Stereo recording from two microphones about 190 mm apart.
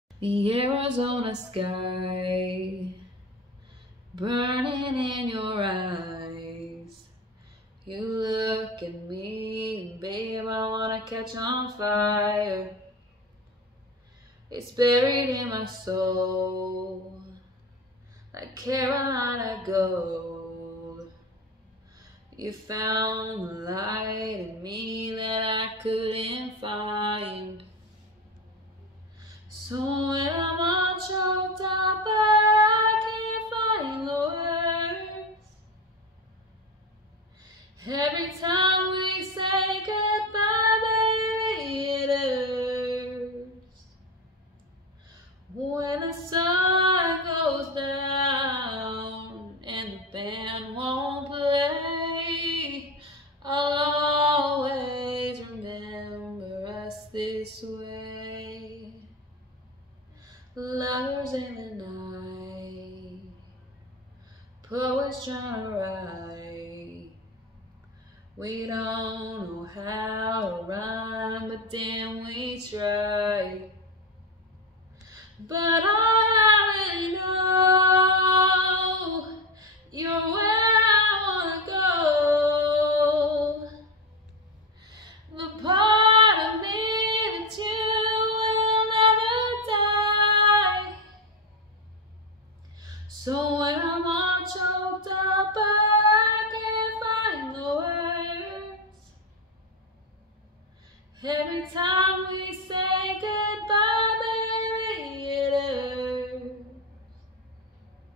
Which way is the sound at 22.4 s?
20° right (ahead or behind).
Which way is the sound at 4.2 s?
25° right (ahead or behind).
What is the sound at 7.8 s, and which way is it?
Mantra, 20° right (ahead or behind).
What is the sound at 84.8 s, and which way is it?
Female singing, 25° right (ahead or behind).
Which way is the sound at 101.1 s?
20° right (ahead or behind).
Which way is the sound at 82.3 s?
20° right (ahead or behind).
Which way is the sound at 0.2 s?
30° right (ahead or behind).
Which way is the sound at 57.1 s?
25° right (ahead or behind).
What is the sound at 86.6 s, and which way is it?
Female singing, 20° right (ahead or behind).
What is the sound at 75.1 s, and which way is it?
Female singing, 20° right (ahead or behind).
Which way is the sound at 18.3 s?
15° right (ahead or behind).